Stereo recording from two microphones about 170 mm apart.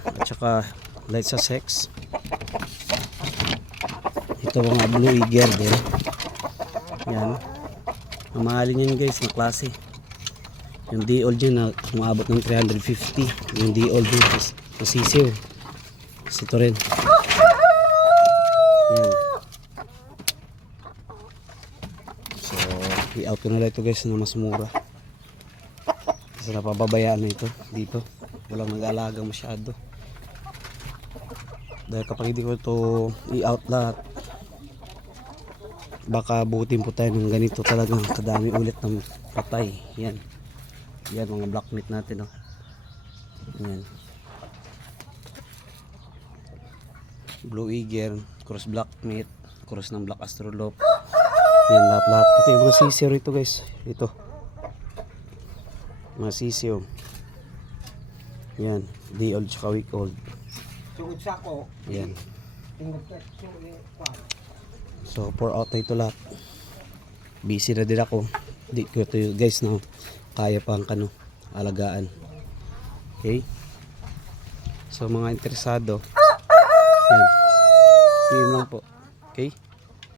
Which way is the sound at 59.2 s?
15° left (ahead or behind).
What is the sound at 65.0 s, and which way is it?
Speech, 20° left (ahead or behind).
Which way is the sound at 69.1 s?
25° left (ahead or behind).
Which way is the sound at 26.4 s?
20° left (ahead or behind).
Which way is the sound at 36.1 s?
45° left (ahead or behind).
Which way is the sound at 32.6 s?
20° left (ahead or behind).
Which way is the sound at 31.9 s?
35° left (ahead or behind).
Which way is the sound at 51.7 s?
30° left (ahead or behind).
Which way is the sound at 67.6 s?
55° left (ahead or behind).